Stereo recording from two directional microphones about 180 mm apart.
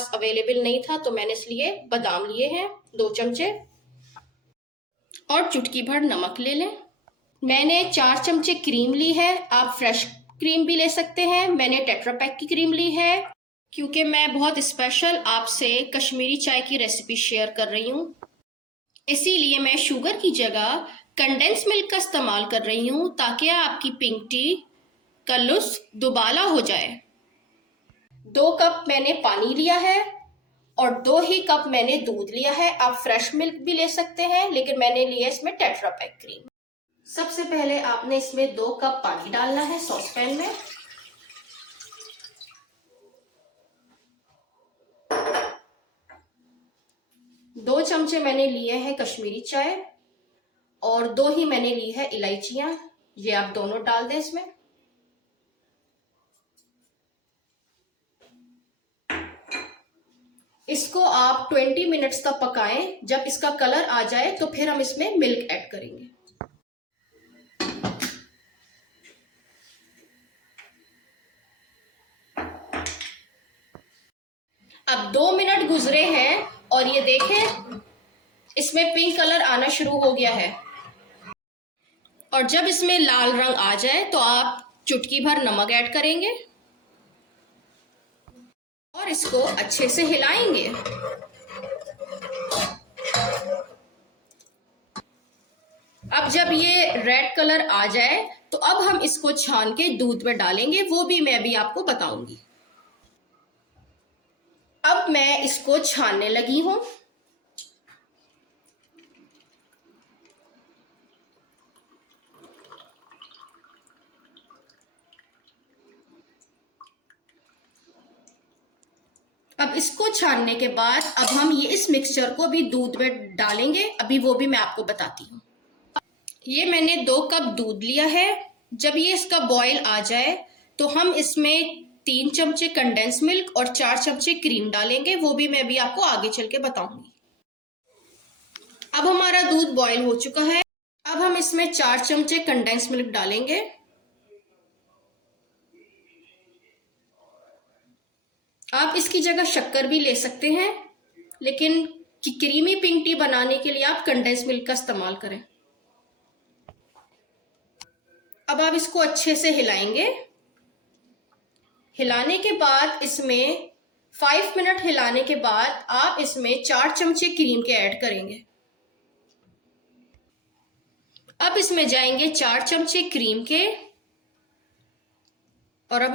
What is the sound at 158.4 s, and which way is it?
A woman's voice, 75° left (ahead or behind).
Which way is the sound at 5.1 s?
55° left (ahead or behind).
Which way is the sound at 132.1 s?
60° left (ahead or behind).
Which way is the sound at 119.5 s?
70° left (ahead or behind).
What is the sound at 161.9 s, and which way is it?
A woman's voice, 80° left.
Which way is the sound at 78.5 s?
80° left.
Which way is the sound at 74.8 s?
80° left.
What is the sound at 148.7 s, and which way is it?
A woman's voice, 65° left (ahead or behind).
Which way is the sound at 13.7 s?
40° left (ahead or behind).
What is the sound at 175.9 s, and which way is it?
A woman's voice, 65° left (ahead or behind).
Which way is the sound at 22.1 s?
45° left (ahead or behind).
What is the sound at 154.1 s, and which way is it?
A woman's voice, 65° left (ahead or behind).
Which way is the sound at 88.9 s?
60° left (ahead or behind).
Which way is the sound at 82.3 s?
55° left (ahead or behind).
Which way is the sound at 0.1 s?
50° left (ahead or behind).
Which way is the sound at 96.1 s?
70° left (ahead or behind).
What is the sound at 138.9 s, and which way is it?
A woman's voice, 60° left (ahead or behind).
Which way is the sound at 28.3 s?
65° left (ahead or behind).